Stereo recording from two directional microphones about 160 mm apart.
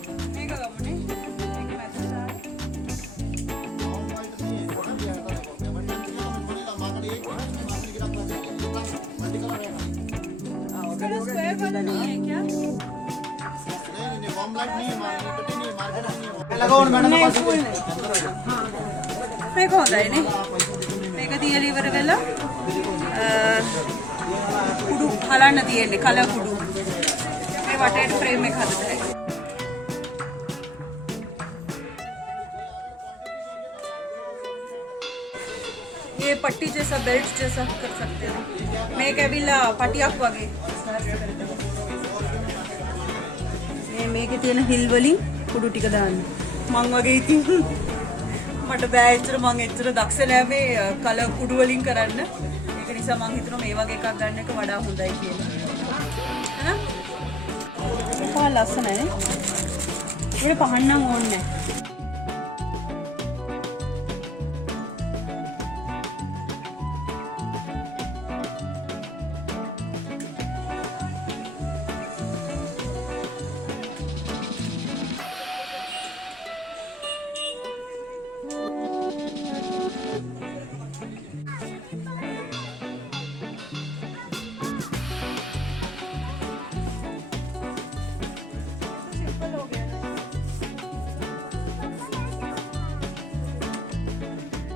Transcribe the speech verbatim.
Square वाला नहीं है क्या? नहीं नहीं बॉम्ब लाइट नहीं है, मार्केट नहीं है, मार्केट नहीं है. लगाओ मैडम पास हां මේක හොඳයි නේ. මේක තියලා ඉවර වෙලා කුඩු හලන්න තියෙන්නේ කලර් කුඩු. මේ වටේට ෆ්‍රේම් එක හදලා. ये पट्टी जैसा बेल्ट जैसा कर सकते हो. मैं कैबिला पटियाक वगे මේ මේකේ තියෙන හිල් වලින් කුඩු ටික දාන්න. මං වගේ ඉතින් මට බෑ එච්චර මං එච්චර දක්ෂ නෑ මේ කලර් කුඩු වලින් කරන්න. ඒක නිසා මං හිතනවා මේ වගේ එකක් ගන්න එක වඩා හොඳයි කියලා. හරි? පහ ලස්සනයි නේ. ඒක පහන් නම් ඕනේ නෑ.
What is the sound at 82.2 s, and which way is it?
Music, centre (ahead or behind).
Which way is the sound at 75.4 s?
Centre (ahead or behind).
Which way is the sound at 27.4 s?
Centre (ahead or behind).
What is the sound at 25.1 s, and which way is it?
Speech, 5° left (ahead or behind).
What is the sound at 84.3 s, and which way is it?
Music, centre (ahead or behind).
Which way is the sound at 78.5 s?
Centre (ahead or behind).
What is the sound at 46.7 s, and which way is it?
Speech, 40° left (ahead or behind).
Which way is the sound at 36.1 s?
Centre (ahead or behind).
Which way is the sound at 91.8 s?
Centre (ahead or behind).